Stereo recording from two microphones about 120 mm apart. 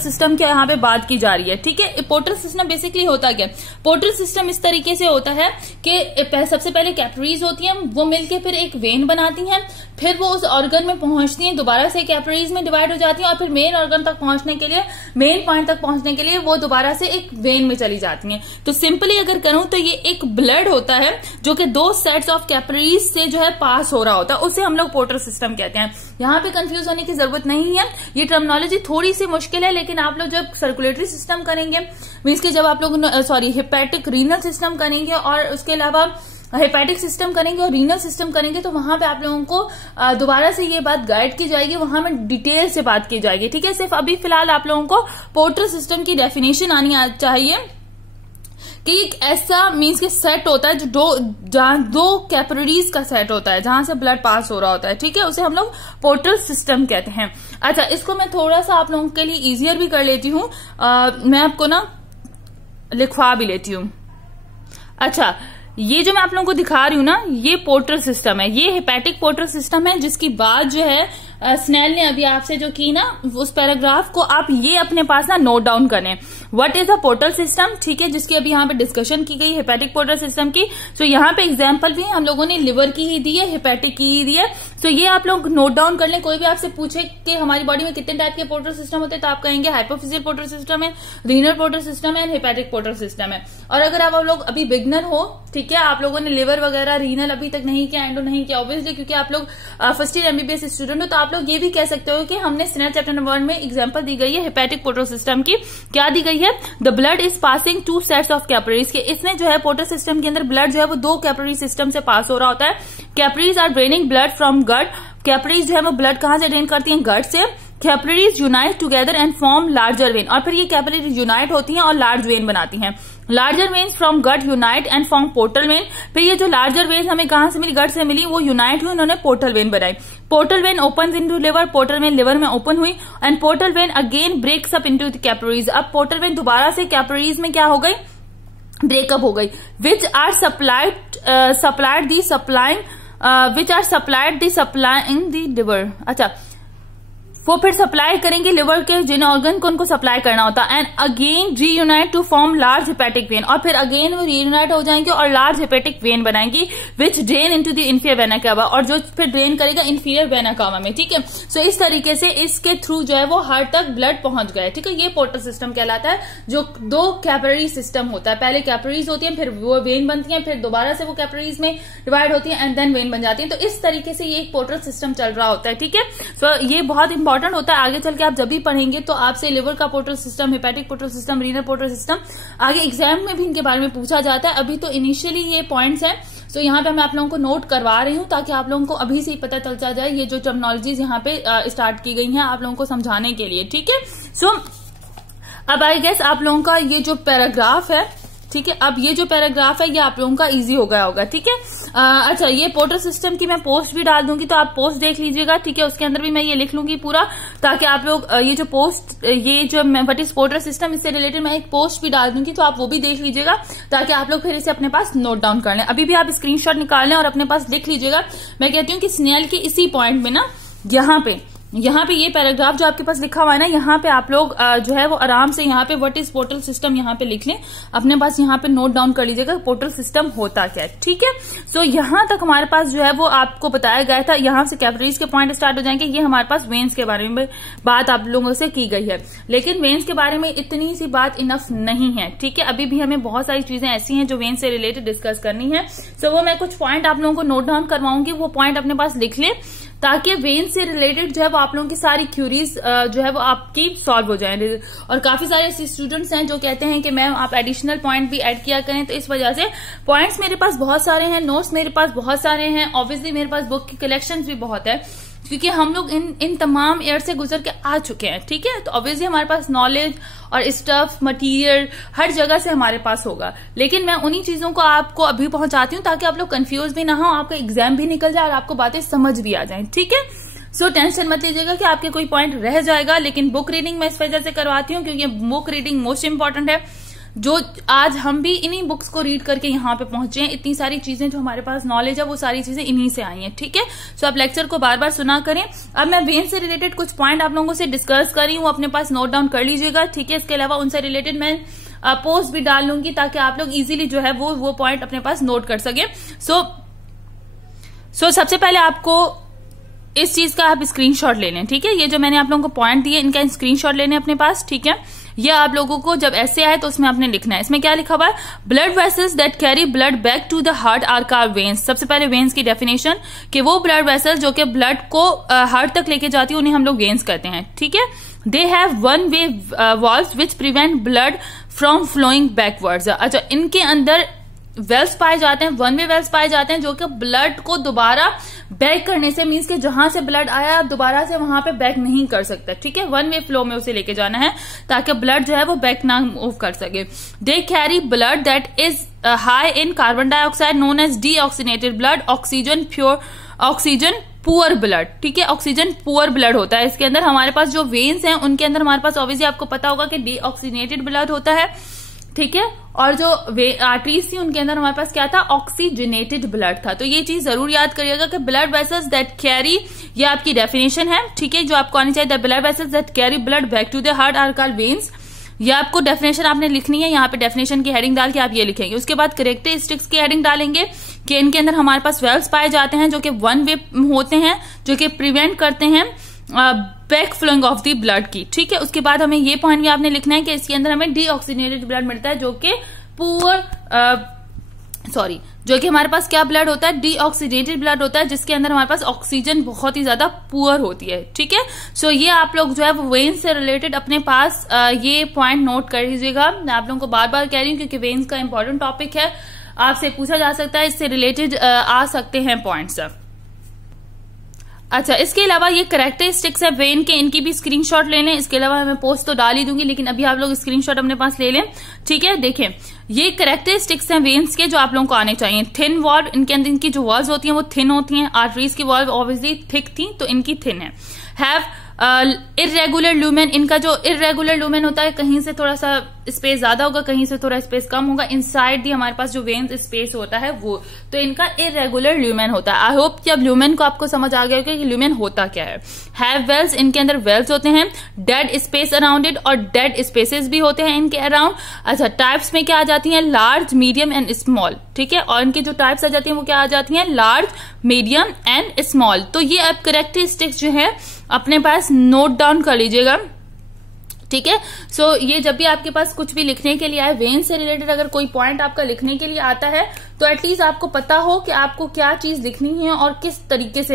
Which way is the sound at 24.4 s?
15° left (ahead or behind).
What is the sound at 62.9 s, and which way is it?
A woman's voice, 25° left (ahead or behind).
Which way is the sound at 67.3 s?
10° left (ahead or behind).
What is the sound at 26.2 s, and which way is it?
A woman's voice, 35° left (ahead or behind).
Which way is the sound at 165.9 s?
25° left (ahead or behind).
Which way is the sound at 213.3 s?
20° left (ahead or behind).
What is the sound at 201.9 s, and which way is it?
A woman's voice, 30° left (ahead or behind).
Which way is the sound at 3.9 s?
60° left (ahead or behind).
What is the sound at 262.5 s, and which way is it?
A woman's voice, 10° left (ahead or behind).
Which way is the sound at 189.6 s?
40° left (ahead or behind).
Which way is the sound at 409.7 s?
15° right (ahead or behind).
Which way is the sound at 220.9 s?
25° left (ahead or behind).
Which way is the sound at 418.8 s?
25° left (ahead or behind).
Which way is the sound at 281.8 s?
15° right (ahead or behind).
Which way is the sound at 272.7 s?
20° left (ahead or behind).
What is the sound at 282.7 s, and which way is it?
A woman's voice, 5° right (ahead or behind).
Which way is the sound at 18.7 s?
50° left (ahead or behind).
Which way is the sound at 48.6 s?
35° left (ahead or behind).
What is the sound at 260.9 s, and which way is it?
A woman's voice, 25° right (ahead or behind).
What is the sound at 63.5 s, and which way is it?
A woman's voice, centre (ahead or behind).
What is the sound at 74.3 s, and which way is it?
A woman's voice, 20° left (ahead or behind).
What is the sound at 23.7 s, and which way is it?
A woman's voice, 35° left (ahead or behind).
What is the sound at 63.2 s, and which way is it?
A woman's voice, 15° left (ahead or behind).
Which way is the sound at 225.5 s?
35° left (ahead or behind).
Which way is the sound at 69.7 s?
35° left (ahead or behind).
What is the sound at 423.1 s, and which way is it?
A woman's voice, centre (ahead or behind).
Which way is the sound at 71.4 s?
55° left (ahead or behind).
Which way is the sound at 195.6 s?
15° left (ahead or behind).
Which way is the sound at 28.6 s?
Centre (ahead or behind).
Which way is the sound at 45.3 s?
30° left (ahead or behind).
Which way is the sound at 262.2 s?
Centre (ahead or behind).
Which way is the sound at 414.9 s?
Centre (ahead or behind).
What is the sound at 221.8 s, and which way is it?
A woman's voice, 45° left (ahead or behind).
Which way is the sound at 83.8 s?
20° left (ahead or behind).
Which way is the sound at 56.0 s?
15° left (ahead or behind).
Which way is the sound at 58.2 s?
45° left (ahead or behind).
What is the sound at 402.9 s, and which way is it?
A woman's voice, centre (ahead or behind).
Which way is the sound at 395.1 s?
Centre (ahead or behind).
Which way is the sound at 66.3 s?
Centre (ahead or behind).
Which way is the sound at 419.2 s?
5° left (ahead or behind).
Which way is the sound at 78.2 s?
35° left (ahead or behind).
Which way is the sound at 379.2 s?
Centre (ahead or behind).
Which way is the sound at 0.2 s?
25° left (ahead or behind).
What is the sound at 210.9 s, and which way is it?
A woman's voice, 20° left (ahead or behind).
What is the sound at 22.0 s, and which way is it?
A woman's voice, 40° left (ahead or behind).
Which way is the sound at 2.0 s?
40° left (ahead or behind).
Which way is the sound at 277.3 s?
15° right (ahead or behind).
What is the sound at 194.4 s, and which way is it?
A woman's voice, 20° left (ahead or behind).